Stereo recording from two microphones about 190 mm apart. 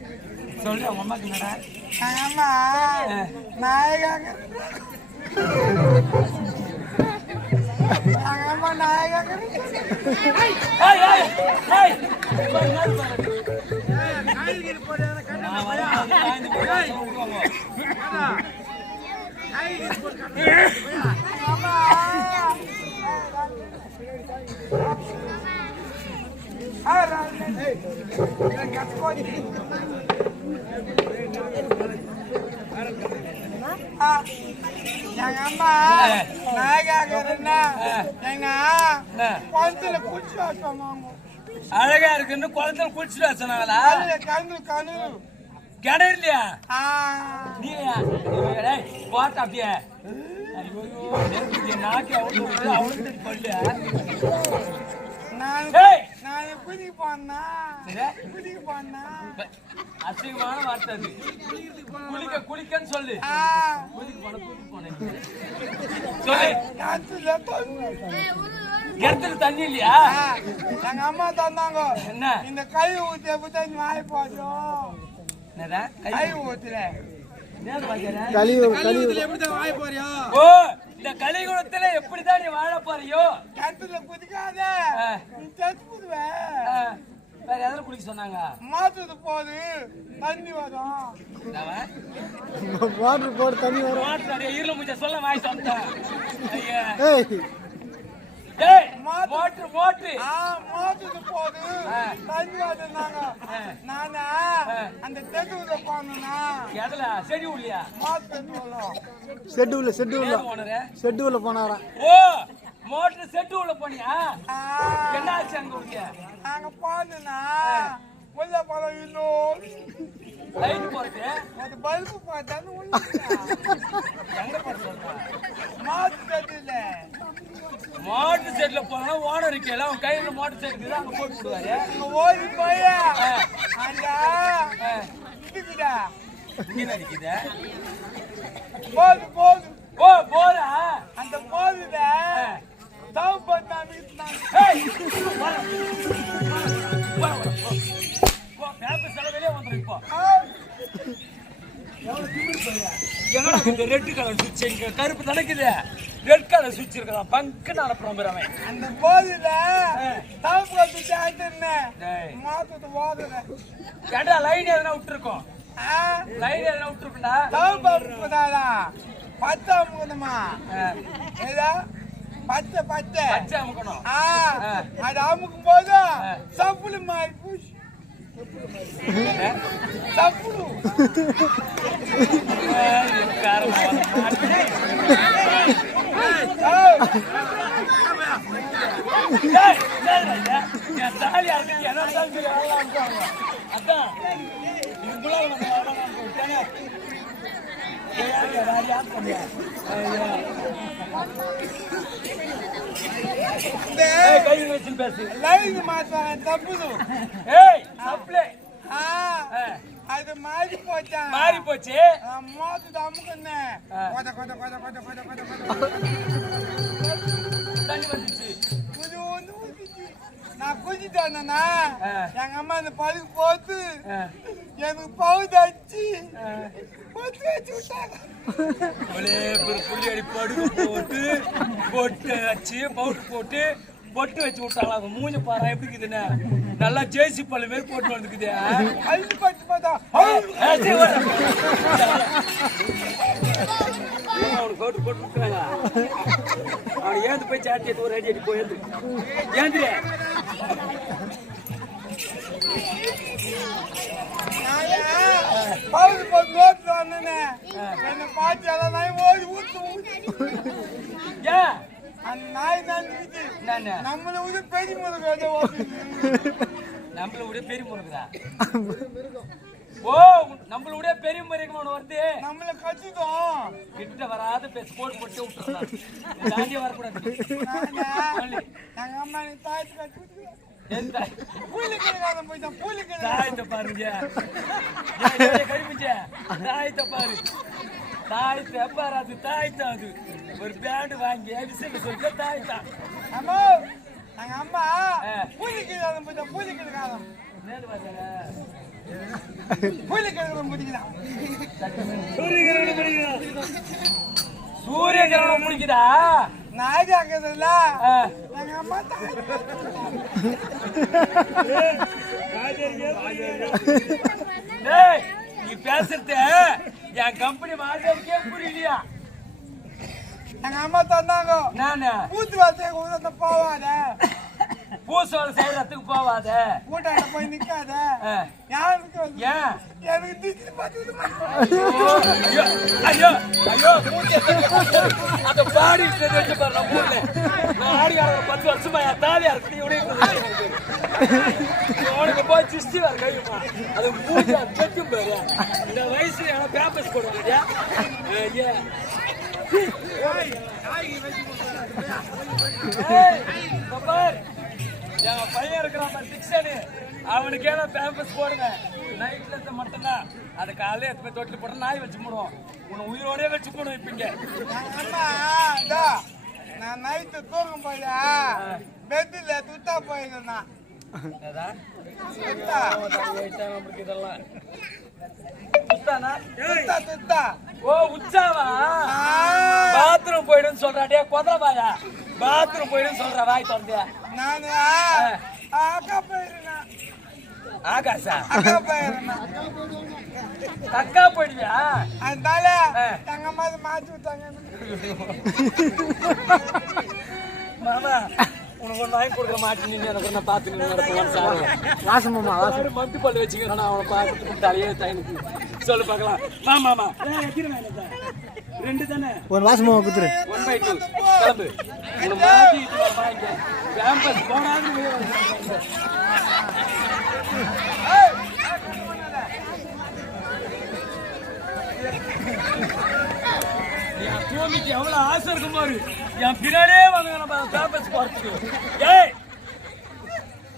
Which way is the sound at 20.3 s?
55° left (ahead or behind).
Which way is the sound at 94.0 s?
5° left (ahead or behind).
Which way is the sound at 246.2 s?
55° left (ahead or behind).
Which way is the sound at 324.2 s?
50° left (ahead or behind).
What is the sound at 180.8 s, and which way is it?
Speech, 20° left (ahead or behind).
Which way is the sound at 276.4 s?
10° left (ahead or behind).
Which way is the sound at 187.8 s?
65° right (ahead or behind).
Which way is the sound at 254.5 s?
50° right (ahead or behind).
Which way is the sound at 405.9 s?
35° right (ahead or behind).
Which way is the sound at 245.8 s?
30° left (ahead or behind).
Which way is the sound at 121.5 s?
10° right (ahead or behind).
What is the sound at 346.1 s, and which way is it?
Speech, 55° left (ahead or behind).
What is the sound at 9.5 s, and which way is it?
Chatter, 60° right (ahead or behind).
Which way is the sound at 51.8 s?
5° left (ahead or behind).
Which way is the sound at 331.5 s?
10° left (ahead or behind).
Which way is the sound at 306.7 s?
10° right (ahead or behind).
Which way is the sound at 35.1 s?
5° right (ahead or behind).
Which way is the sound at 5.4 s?
10° right (ahead or behind).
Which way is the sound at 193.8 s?
35° left (ahead or behind).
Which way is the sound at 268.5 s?
15° left (ahead or behind).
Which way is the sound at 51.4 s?
25° left (ahead or behind).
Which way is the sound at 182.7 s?
5° left (ahead or behind).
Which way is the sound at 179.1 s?
70° right (ahead or behind).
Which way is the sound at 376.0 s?
5° left (ahead or behind).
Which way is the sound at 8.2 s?
10° right (ahead or behind).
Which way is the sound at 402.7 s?
25° left (ahead or behind).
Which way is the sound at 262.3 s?
10° right (ahead or behind).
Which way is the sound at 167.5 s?
5° right (ahead or behind).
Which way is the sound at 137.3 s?
Centre (ahead or behind).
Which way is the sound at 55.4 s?
5° right (ahead or behind).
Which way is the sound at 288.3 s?
10° left (ahead or behind).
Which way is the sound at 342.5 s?
10° left (ahead or behind).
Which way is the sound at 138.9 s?
10° right (ahead or behind).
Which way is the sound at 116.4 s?
10° right (ahead or behind).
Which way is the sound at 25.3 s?
65° right (ahead or behind).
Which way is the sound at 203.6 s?
70° right (ahead or behind).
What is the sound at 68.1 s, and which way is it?
Children playing, 65° right (ahead or behind).